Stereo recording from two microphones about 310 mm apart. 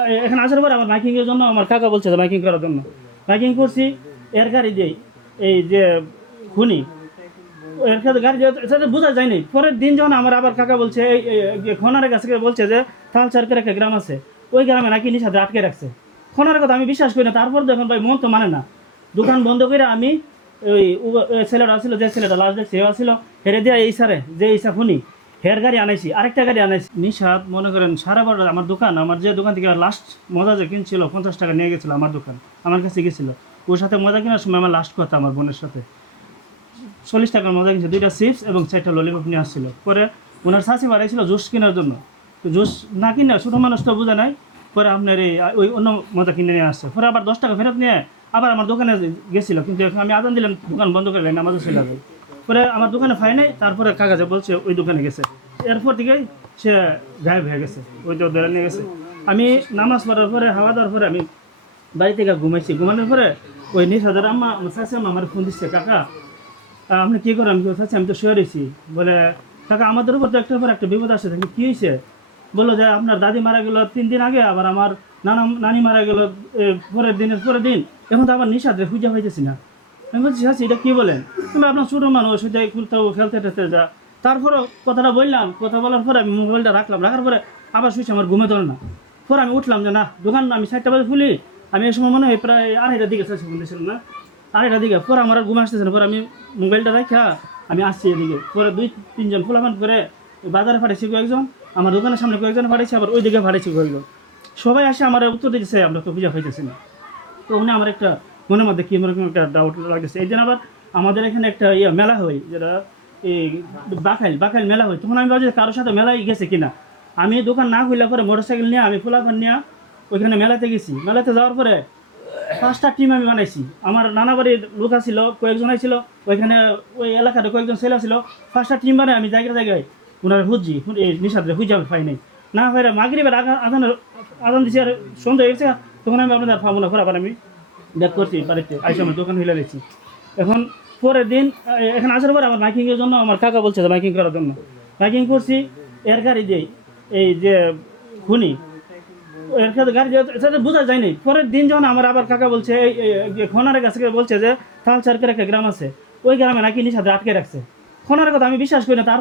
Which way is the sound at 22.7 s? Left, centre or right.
Right.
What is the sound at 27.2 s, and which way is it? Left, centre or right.
A man's voice, right.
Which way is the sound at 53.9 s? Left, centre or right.
Right.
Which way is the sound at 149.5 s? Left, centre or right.
Right.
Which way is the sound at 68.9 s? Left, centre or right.
Right.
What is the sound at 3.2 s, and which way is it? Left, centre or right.
Speech, right.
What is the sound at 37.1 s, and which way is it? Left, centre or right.
Speech, right.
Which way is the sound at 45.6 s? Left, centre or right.
Right.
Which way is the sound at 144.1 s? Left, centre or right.
Right.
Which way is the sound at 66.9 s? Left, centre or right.
Right.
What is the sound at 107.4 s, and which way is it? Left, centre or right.
A man's voice, right.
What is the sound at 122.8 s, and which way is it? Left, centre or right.
A man's voice, right.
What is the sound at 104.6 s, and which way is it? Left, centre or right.
A man's voice, right.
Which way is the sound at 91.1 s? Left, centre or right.
Right.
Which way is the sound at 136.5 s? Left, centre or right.
Right.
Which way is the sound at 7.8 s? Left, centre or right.
Right.